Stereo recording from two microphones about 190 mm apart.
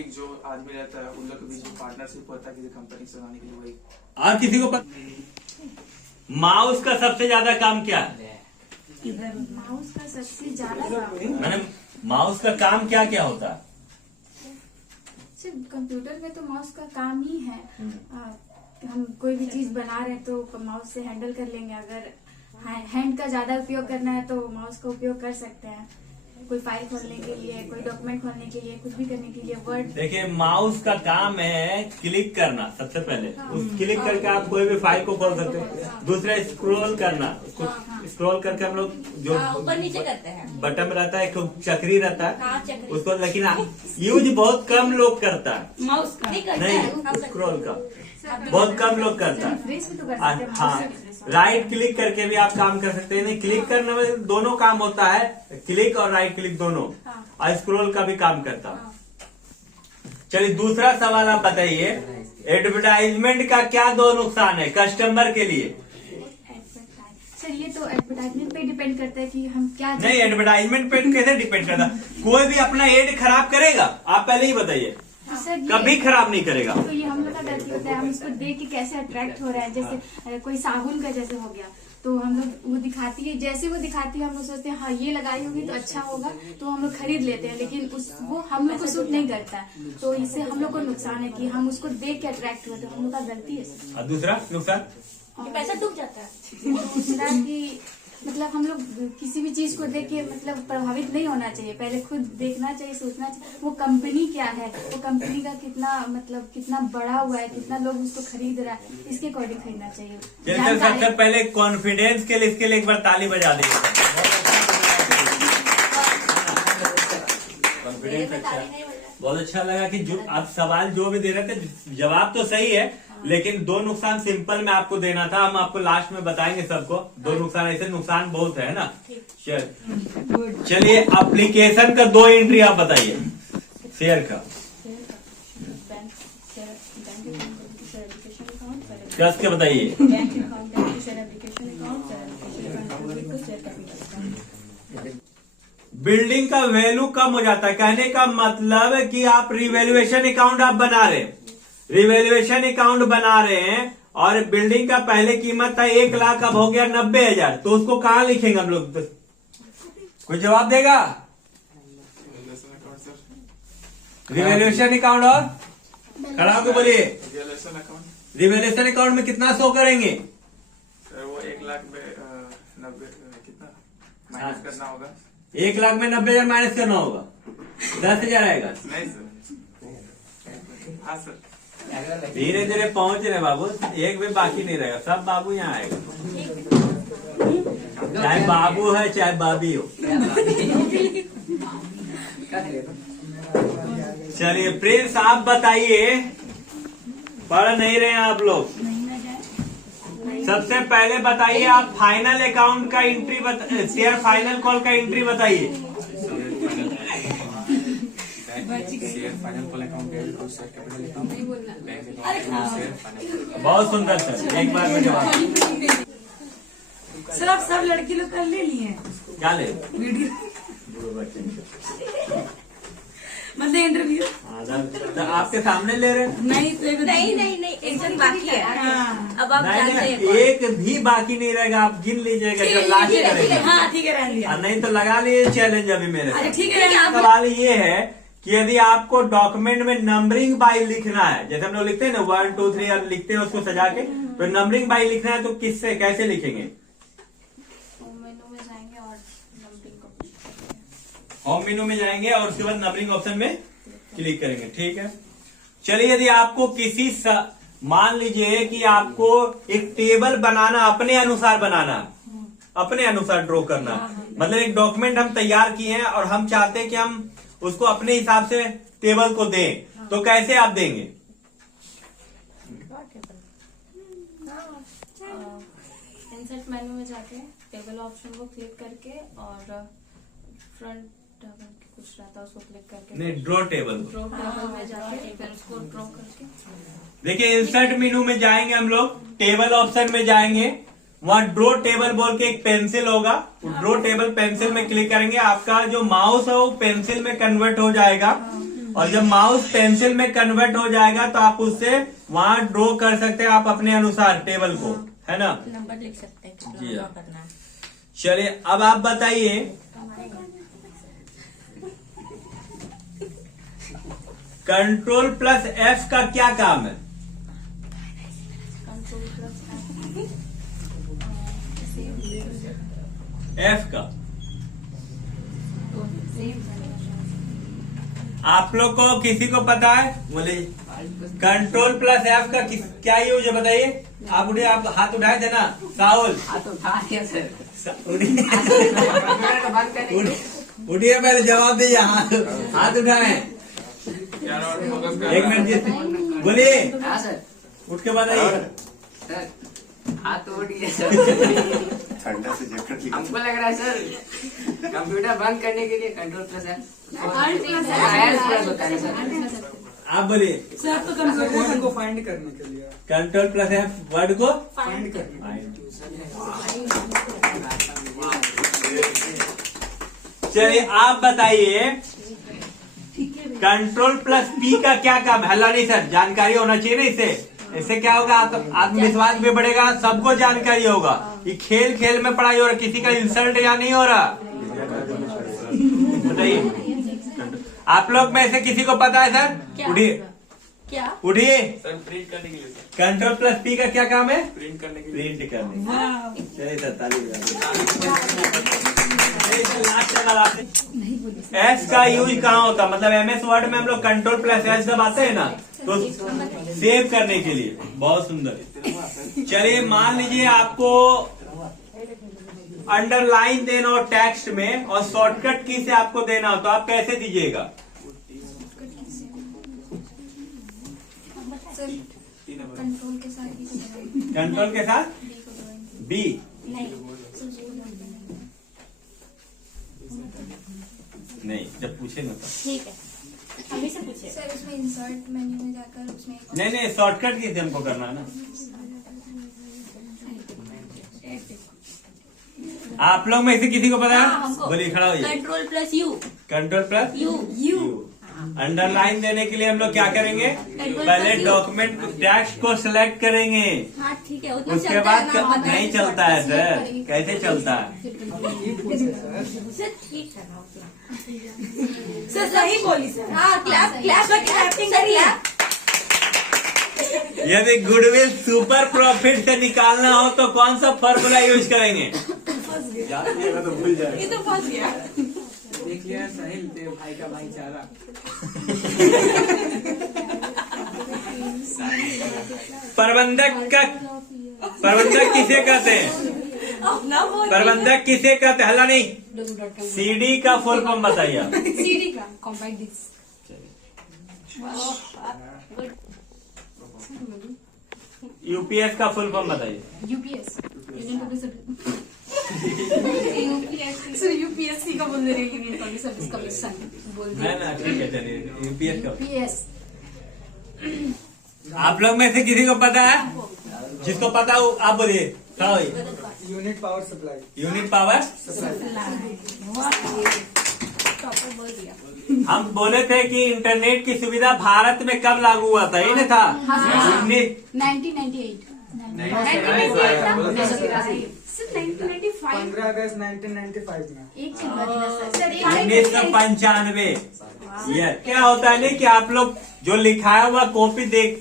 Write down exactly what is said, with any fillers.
जो आज मिला था उन लोग के बीच में पार्टनरशिप होता किसी कंपनी से बनाने के लिए, वही। और किसी को पता माउस का सबसे ज्यादा काम क्या है? माउस का सबसे ज्यादा मैंने माउस का काम क्या क्या होता है? कंप्यूटर में तो माउस का काम ही है, आ, हम कोई भी चीज बना रहे हैं तो माउस से हैंडल कर लेंगे। अगर हैंड का ज्यादा उपयोग करना है तो माउस का उपयोग कर सकते हैं, कोई फाइल खोलने के लिए, कोई डॉक्यूमेंट खोलने के लिए, कुछ भी करने के लिए। वर्ड देखिए, माउस का काम है क्लिक करना सबसे पहले। हाँ, उस क्लिक हाँ, करके आप कोई भी फाइल को खोल सकते हैं। हाँ, दूसरा स्क्रॉल करना, उसको हाँ, स्क्रॉल करके हम लोग जो ऊपर नीचे करते हैं, बटन रहता है, एक चक्री रहता है हाँ, उसको, लेकिन यूज बहुत कम लोग करता है माउस का, नहीं स्क्रॉल का बहुत कम लोग करता है। हाँ, राइट क्लिक करके भी आप काम कर सकते हैं। नहीं, क्लिक करने में दोनों काम होता है, क्लिक और राइट क्लिक दोनों, और स्क्रॉल का भी काम करता है। चलिए दूसरा सवाल आप बताइए, एडवर्टाइजमेंट का क्या दो नुकसान है कस्टमर के लिए? सर ये तो एडवर्टाइजमेंट पे डिपेंड करता है कि हम क्या, नहीं एडवर्टाइजमेंट पे कैसे डिपेंड करता? कोई भी अपना एड खराब करेगा? आप पहले ही बताइए। कभी खराब नहीं करेगा। तो ये हम लोग का गलती होता है, हम इसको देख के कैसे अट्रैक्ट हो रहा है। जैसे हाँ। कोई साबुन का जैसे हो गया तो हम लोग वो दिखाती है, जैसे वो दिखाती है हम लोग सोचते हैं हाँ ये लगाई होगी तो अच्छा होगा, तो हम लोग खरीद लेते हैं, लेकिन उस वो हम लोग को सूट नहीं करता। तो इससे हम लोग को नुकसान है कि हम उसको देख के अट्रैक्ट होते हैं, हम लोग का गलती है। दूसरा नुकसान पैसा डूब जाता है। दूसरा की मतलब हम लोग किसी भी चीज को देख के मतलब प्रभावित नहीं होना चाहिए, पहले खुद देखना चाहिए, सोचना चाहिए वो कंपनी क्या है, वो कंपनी का कितना मतलब कितना बड़ा हुआ है, कितना लोग उसको खरीद रहा है, इसके अकॉर्डिंग खरीदना चाहिए। सबसे पहले कॉन्फिडेंस के लिए इसके लिए एक बार ताली बजा देंगे। कॉन्फिडेंस अच्छा, बहुत अच्छा लगा कि जो आप सवाल जो भी दे रहे थे जवाब तो सही है, लेकिन दो नुकसान सिंपल में आपको देना था। हम आपको लास्ट में बताएंगे सबको दो नुकसान, ऐसे नुकसान बहुत है ना। चल चलिए एप्लीकेशन का दो एंट्री आप बताइए शेयर का। कस के बताइए। बिल्डिंग का वैल्यू कम हो जाता है, कहने का मतलब है कि आप रिवैल्यूएशन अकाउंट आप बना रहे हैं, रिवैल्यूएशन अकाउंट बना रहे हैं और बिल्डिंग का पहले कीमत था एक लाख, अब हो गया नब्बे हजार, तो उसको कहाँ लिखेंगे हम लोग? कोई जवाब देगा? रिवैल्यूएशन अकाउंट और खड़ा होकर बोलिए। रिवैल्यूएशन अकाउंट में कितना शो करेंगे? सर वो एक लाख में नब्बे कितना माइनस करना होगा? एक लाख में नब्बे हजार माइनस करना होगा, दस हजार आएगा। नहीं सर। हाँ सर, धीरे धीरे पहुंच रहे बाबू, एक भी बाकी नहीं रहेगा, सब बाबू यहाँ आएगा, चाहे बाबू है चाहे बाबी हो। चलिए प्रिंस आप बताइए, पढ़ नहीं रहे हैं आप लोग? सबसे पहले बताइए आप फाइनल अकाउंट का एंट्री बता, शेयर फाइनल कॉल का एंट्री बताइए। बहुत सुंदर सर, एक बार में जवाब। सर आप सब लड़की लोग कर ले लिए क्या? ले वीडियो मतलब इंटरव्यू तो आपके सामने ले रहे हैं? नहीं नहीं नहीं नहीं एक जन बाकी है। हाँ। अब आप एक भी बाकी नहीं रहेगा, आप गिन लीजिएगा जब लास्ट करेंगे। हाँ ठीक है, रह लिया। नहीं तो लगा लिए चैलेंज अभी मेरे। अरे ठीक है। सवाल ये है कि यदि आपको डॉक्यूमेंट में नंबरिंग बाई लिखना है, जैसे हम लोग लिखते हैं ना वन टू थ्री और लिखते हैं उसको सजा के, तो नंबरिंग बाई लिखना है तो किससे कैसे लिखेंगे? होम मेनू में जाएंगे और उसके बाद नंबरिंग ऑप्शन में क्लिक करेंगे। ठीक है, चलिए यदि आपको किसी स... मान लीजिए कि आपको एक टेबल बनाना, अपने अनुसार बनाना, अपने अनुसार ड्रॉ करना, मतलब एक डॉक्यूमेंट हम तैयार किए हैं और हम चाहते हैं कि हम उसको अपने हिसाब से टेबल को दें, तो कैसे आप देंगे? इंसर्ट मेनू में जाके टेबल ऑप्शन को क्लिक करके और फ्रंट टेबल के कुछ रहता है उसको क्लिक करके नहीं ड्रॉ टेबल ड्रॉ टेबल में जाके फिर उसको ड्रॉ करके देखिए इंसर्ट मेनू में जाएंगे हम लोग, टेबल ऑप्शन में जाएंगे, वहाँ ड्रॉ टेबल बोल के एक पेंसिल होगा, ड्रॉ टेबल पेंसिल में क्लिक करेंगे, आपका जो माउस है वो पेंसिल में कन्वर्ट हो जाएगा और जब माउस पेंसिल में कन्वर्ट हो जाएगा तो आप उससे वहाँ ड्रॉ कर सकते हैं आप अपने अनुसार टेबल को, है ना, नंबर लिख सकते हैं जी हाँ। चलिए अब आप बताइए कंट्रोल प्लस एफ का क्या काम है? कंट्रोल प्लस एफ का आप लोग को किसी को पता है? बोले कंट्रोल प्लस एफ का क्या यूज है बताइए। आप उठे, आप हाथ उठाए थे ना साहुल, हाथ उठा दिया सर, उठिए पहले जवाब दीजिए, हाथ हाथ उठाए एक मिनट बोलिए, उठ के बताइए सर, हाथ उठ गया सर, ठंडा से जैकेट हमको लग रहा है सर कंप्यूटर बंद करने के लिए कंट्रोल प्लस प्लस होता है सर। आप बोलिए सर, तो कंप्यूटर को फाइंड करने के लिए कंट्रोल प्लस एफ वर्ड को फाइंड करने। चलिए आप बताइए कंट्रोल प्लस पी का क्या काम है? हल्ला नहीं सर, जानकारी होना चाहिए ना, इससे इससे क्या होगा, आत्मविश्वास भी बढ़ेगा, सबको जानकारी होगा। ये खेल खेल में पढ़ाई हो रहा, किसी का इंसल्ट या नहीं हो रहा, बताइए आप लोग में से किसी को पता है सर? उठिए क्या उठिए सर, प्रिंट करने के लिए कंट्रोल प्लस पी का क्या काम है? प्रिंट करने के लिए, प्रिंट करने। चलिए सर ताली। एस का यूज कहाँ होता, मतलब एमएस वर्ड में हम लोग कंट्रोल प्लस एस दबाते हैं ना, तो सेव करने के लिए। बहुत सुंदर। चलिए मान लीजिए आपको अंडरलाइन देना हो टेक्स्ट में और शॉर्टकट की से आपको देना हो, तो आप कैसे दीजिएगा? कंट्रोल के साथ कंट्रोल के साथ बी नहीं, जब पूछेंगे तो ठीक है, अभी से पूछे सर। इसमें इंसर्ट मेन्यू में जाकर उसमें नहीं नहीं शॉर्टकट की हमको करना है ना। आप लोग में से किसी को पता है? बोलिए, खड़ा होइए। Control plus you, control plus you you underline देने के लिए हम लोग क्या करेंगे? पहले डॉक्यूमेंट टेक्स्ट को सिलेक्ट करेंगे, हाँ ठीक है, उसके बाद नहीं चलता है सर, कैसे चलता है सर? सही बोली सर, हाँ क्लास क्लास एक्टिंग करिए। यदि गुडविल सुपर प्रॉफिट से निकालना हो तो कौन सा फॉर्मूला यूज करेंगे? तो भूल जाए, ये तो फंस गया। देख लिया साहिल, तेरे भाई का भाईचारा। प्रबंधक का प्रबंधक किसे कहते हैं? प्रबंधक किसे कहते हैं? हल्ला नहीं, सीडी का फुल फॉर्म बताइए। सीडी का कॉम्पैक्ट डिस्क। यूपीएस का फुल फॉर्म बताइए। यूपीएस यूपीएससी का बोल रहे हैं, पब्लिक सर्विस कमीशन बोल रहे हैं ना, ठीक है चलिए यूपीएस का। यूपीएस आप लोग में से किसी को पता है? जिसको पता हो आप बोलिए। Unit power supply, unit power supply. हम बोले थे कि इंटरनेट की सुविधा भारत में कब लागू हुआ था? ये ना था नाइनटीन नाइंटी एट पंद्रह अगस्त नाइनटीन नाइंटी फाइव में, उन्नीस सौ पंचानवे। क्या होता है नहीं कि आप लोग जो लिखा हुआ कॉपी देख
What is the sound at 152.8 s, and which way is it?
A man's voice, 10° right (ahead or behind).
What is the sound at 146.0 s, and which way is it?
A man's voice, 10° right (ahead or behind).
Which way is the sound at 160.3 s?
15° right (ahead or behind).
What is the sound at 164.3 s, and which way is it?
A man's voice, 15° right (ahead or behind).